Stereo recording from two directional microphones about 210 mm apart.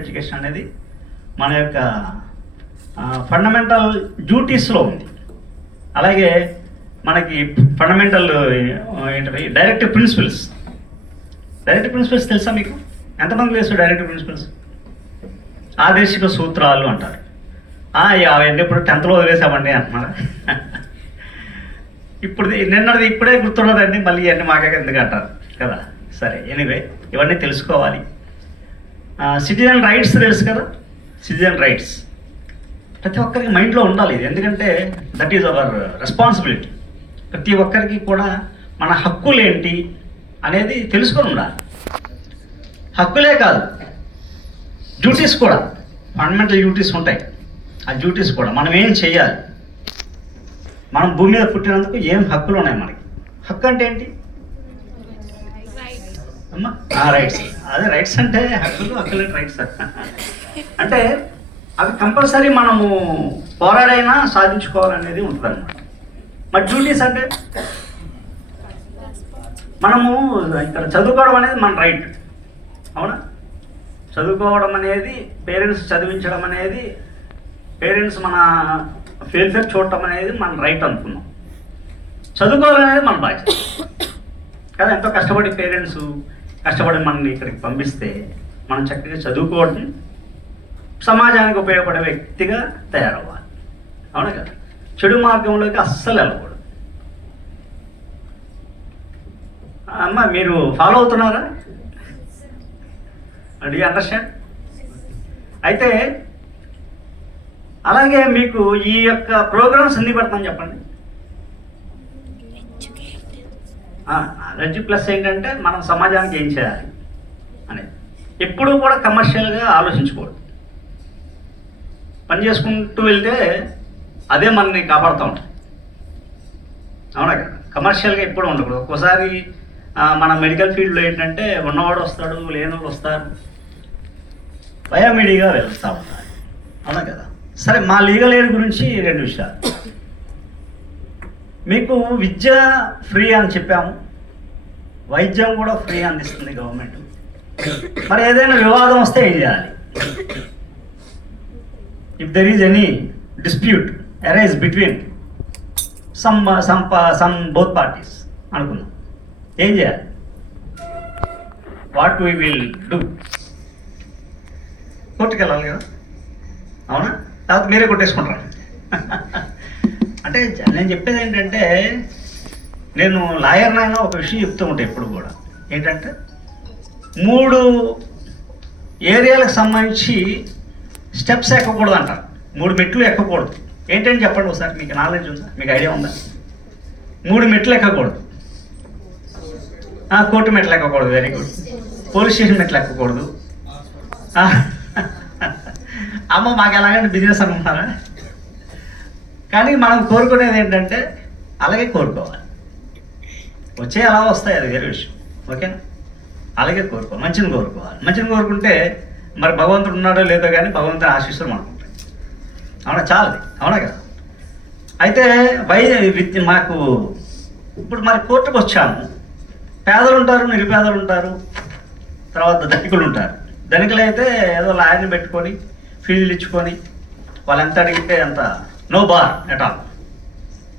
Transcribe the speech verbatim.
Education అనేది మన యొక్క ఫండమెంటల్ డ్యూటీస్లో ఉంది. అలాగే మనకి ఫండమెంటల్ ఏంటంటే డైరెక్టివ్ ప్రిన్సిపల్స్. డైరెక్టివ్ ప్రిన్సిపల్స్ తెలుసా మీకు? ఎంతమంది తెలుసు డైరెక్టివ్ ప్రిన్సిపల్స్? ఆదేశిక సూత్రాలు అంటారు. అవన్నీ ఇప్పుడు టెన్త్లో వదిలేసామండి అంటున్నారు. ఇప్పుడు నిన్నది ఇప్పుడే గుర్తున్నదండి, మళ్ళీ ఇవన్నీ మాకే ఎందుకు అంటారు కదా. సరే, ఎనీవే ఇవన్నీ తెలుసుకోవాలి. సిటిజన్ రైట్స్ తెలుసు కదా. సిటిజన్ రైట్స్ ప్రతి ఒక్కరికి మైండ్లో ఉండాలి ఇది, ఎందుకంటే దట్ ఈజ్ అవర్ రెస్పాన్సిబిలిటీ. ప్రతి ఒక్కరికి కూడా మన హక్కులు ఏంటి అనేది తెలుసుకొని ఉండాలి. హక్కులే కాదు, డ్యూటీస్ కూడా, ఫండమెంటల్ డ్యూటీస్ ఉంటాయి. ఆ డ్యూటీస్ కూడా మనం ఏం చేయాలి, మనం భూమి మీద పుట్టినందుకు ఏం హక్కులు ఉన్నాయి మనకి. హక్కు అంటే ఏంటి అమ్మా? రైట్స్. అదే రైట్స్ అంటే హక్కులు, హక్కులు రైట్స్ అంటే అవి కంపల్సరీ మనము పోరాడైనా సాధించుకోవాలనేది ఉంటుంది అన్నమాట. మరి డ్యూటీస్ అంటే మనము ఇక్కడ చదువుకోవడం అనేది మన రైట్, అవునా? చదువుకోవడం అనేది, పేరెంట్స్ చదివించడం అనేది, పేరెంట్స్ మన వెల్ఫేర్ చూడటం అనేది మన రైట్ అనుకున్నాం. చదువుకోవాలనేది మన బాధ్యత కదా. ఎంతో కష్టపడి పేరెంట్స్ కష్టపడి మనల్ని ఇక్కడికి పంపిస్తే మనం చక్కగా చదువుకోవడం, సమాజానికి ఉపయోగపడే వ్యక్తిగా తయారవ్వాలి, అవునా కదా. చెడు మార్గంలోకి అస్సలు వెళ్ళకూడదు. అమ్మ మీరు ఫాలో అవుతున్నారా? Do you understand? అయితే అలాగే మీకు ఈ యొక్క ప్రోగ్రామ్స్ ఎన్ని పెడతాను చెప్పండి. ఎడ్యు ప్లస్ ఏంటంటే మనం సమాజానికి ఏం చేయాలి అనేది. ఎప్పుడూ కూడా కమర్షియల్గా ఆలోచించకూడదు. పని చేసుకుంటూ వెళ్తే అదే మనని కాపాడుతూ ఉంటుంది, అవునా కదా. కమర్షియల్గా ఎప్పుడు ఉండకూడదు. ఒక్కోసారి మన మెడికల్ ఫీల్డ్లో ఏంటంటే ఉన్నవాడు వస్తాడు, లేనివాడు వస్తారు, బయోమీడియాగా వెళ్తూ ఉంటారు, అవునా కదా. సరే, మా లీగల్ ఎయిడ్ గురించి రెండు విషయాలు. మీకు విద్య ఫ్రీ అని చెప్పాము, వైద్యం కూడా ఫ్రీ అందిస్తుంది గవర్నమెంట్. మరి ఏదైనా వివాదం వస్తే ఏం చేయాలి? If there is any dispute arise between some some some both parties అనుకుందాం, ఏం చేయాలి? What we will do? కోర్టుకు వెళ్ళాలి కదా, అవునా? తర్వాత మీరే కొట్టేసుకుంటారు. అంటే నేను చెప్పేది ఏంటంటే, నేను లాయర్నైనా ఒక విషయం చెప్తూ ఉంటాను ఎప్పుడు కూడా, ఏంటంటే మూడు ఏరియాలకు సంబంధించి స్టెప్స్ ఎక్కకూడదు అంటారు. మూడు మెట్లు ఎక్కకూడదు. ఏంటంటే చెప్పండి ఒకసారి, మీకు నాలెడ్జ్ ఉందా, మీకు ఐడియా ఉందా? మూడు మెట్లు ఎక్కకూడదు. కోర్టు మెట్లు ఎక్కకూడదు, వెరీ గుడ్. పోలీస్ స్టేషన్ మెట్లు ఎక్కకూడదు. అమ్మ మాకు ఎలాగంటే బిజినెస్ అనుకుంటున్నారా? కానీ మనం కోరుకునేది ఏంటంటే అలాగే కోరుకోవాలి. వచ్చే ఎలా వస్తాయి అది వేరే విషయం, ఓకేనా? అలాగే కోరుకోవాలి, మంచిని కోరుకోవాలి. మంచిని కోరుకుంటే మరి భగవంతుడు ఉన్నాడో లేదో కానీ భగవంతుని ఆశీస్సులు అనుకుంటాయి, అవునా? చాలది, అవునా కదా. అయితే వై విద్య మాకు ఇప్పుడు మరి కోర్టుకు వచ్చాము. పేదలు ఉంటారు, నిరుపేదలు ఉంటారు, తర్వాత ధనికులు ఉంటారు. ధనికులు అయితే ఏదో లాయర్ని పెట్టుకొని ఫీజులు ఇచ్చుకొని వాళ్ళు ఎంత అడిగితే అంత నో బార్ ఎట్ ఆల్,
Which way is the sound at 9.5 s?
Centre (ahead or behind).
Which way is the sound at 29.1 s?
5° right (ahead or behind).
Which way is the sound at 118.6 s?
5° right (ahead or behind).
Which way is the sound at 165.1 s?
5° left (ahead or behind).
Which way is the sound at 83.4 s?
30° left (ahead or behind).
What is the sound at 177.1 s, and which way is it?
A man's voice, 5° right (ahead or behind).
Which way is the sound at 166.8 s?
10° left (ahead or behind).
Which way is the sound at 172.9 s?
5° right (ahead or behind).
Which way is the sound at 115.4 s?
5° right (ahead or behind).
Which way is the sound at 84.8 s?
5° right (ahead or behind).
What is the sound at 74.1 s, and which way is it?
A man's voice, 5° right (ahead or behind).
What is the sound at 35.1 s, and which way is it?
A man's voice, centre (ahead or behind).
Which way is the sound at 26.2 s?
Centre (ahead or behind).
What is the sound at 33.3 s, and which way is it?
A man's voice, centre (ahead or behind).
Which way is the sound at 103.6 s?
5° right (ahead or behind).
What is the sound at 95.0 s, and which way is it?
A man's voice, 5° right (ahead or behind).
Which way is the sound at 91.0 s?
5° right (ahead or behind).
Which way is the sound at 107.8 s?
5° right (ahead or behind).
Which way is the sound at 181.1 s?
5° right (ahead or behind).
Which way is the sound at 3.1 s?
5° right (ahead or behind).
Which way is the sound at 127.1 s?
Centre (ahead or behind).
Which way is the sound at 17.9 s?
Centre (ahead or behind).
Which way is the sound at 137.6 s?
Centre (ahead or behind).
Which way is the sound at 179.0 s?
5° right (ahead or behind).